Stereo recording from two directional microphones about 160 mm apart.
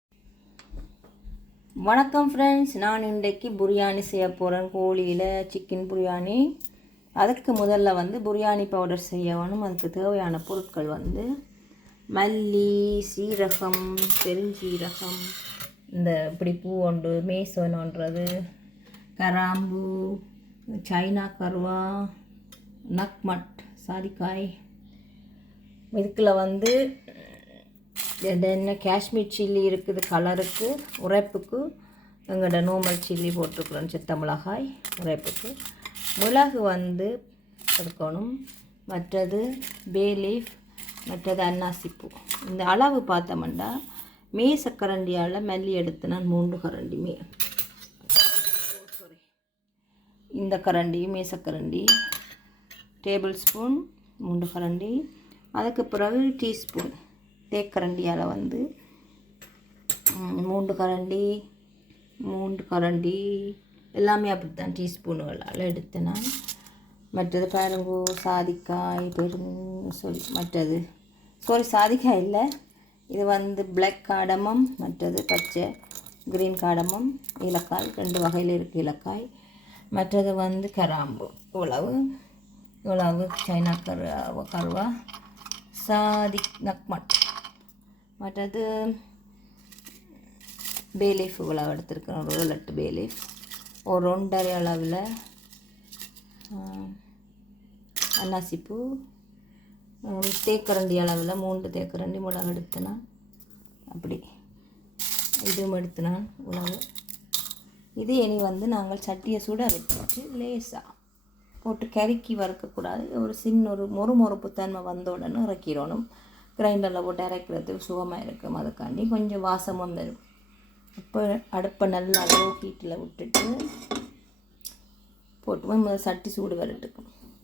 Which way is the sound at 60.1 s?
Centre (ahead or behind).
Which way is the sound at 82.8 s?
10° left (ahead or behind).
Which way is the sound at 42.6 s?
5° left (ahead or behind).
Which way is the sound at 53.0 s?
5° left (ahead or behind).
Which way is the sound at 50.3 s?
5° left (ahead or behind).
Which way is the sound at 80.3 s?
15° left (ahead or behind).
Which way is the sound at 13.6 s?
5° right (ahead or behind).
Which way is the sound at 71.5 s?
15° left (ahead or behind).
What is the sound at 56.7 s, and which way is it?
Speech, 5° left (ahead or behind).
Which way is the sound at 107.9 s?
25° left (ahead or behind).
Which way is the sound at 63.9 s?
5° left (ahead or behind).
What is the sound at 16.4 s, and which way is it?
Speech, 5° right (ahead or behind).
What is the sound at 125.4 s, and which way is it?
A woman's voice, 10° left (ahead or behind).